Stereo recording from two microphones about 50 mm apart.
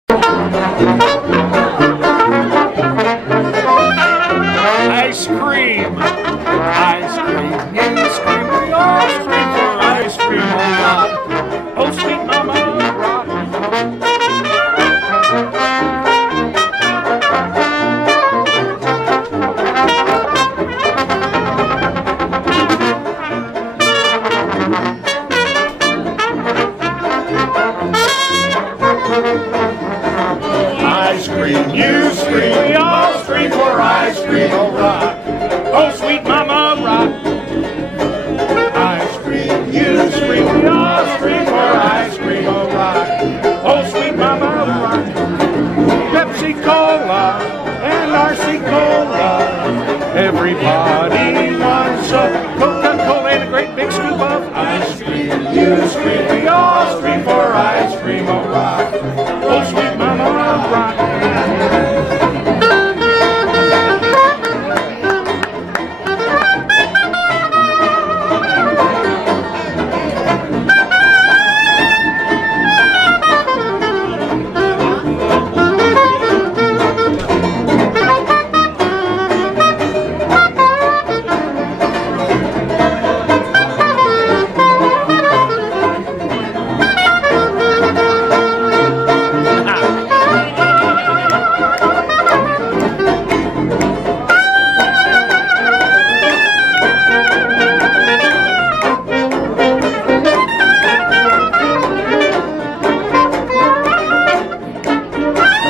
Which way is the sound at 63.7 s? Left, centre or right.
Centre.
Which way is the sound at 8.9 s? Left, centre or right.
Centre.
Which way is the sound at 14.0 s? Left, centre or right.
Centre.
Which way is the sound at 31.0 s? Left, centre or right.
Centre.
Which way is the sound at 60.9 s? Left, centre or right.
Centre.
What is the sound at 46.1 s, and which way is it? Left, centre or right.
Music, right.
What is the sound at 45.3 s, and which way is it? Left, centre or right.
Music, centre.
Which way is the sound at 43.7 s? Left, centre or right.
Right.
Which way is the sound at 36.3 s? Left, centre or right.
Right.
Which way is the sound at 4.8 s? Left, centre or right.
Right.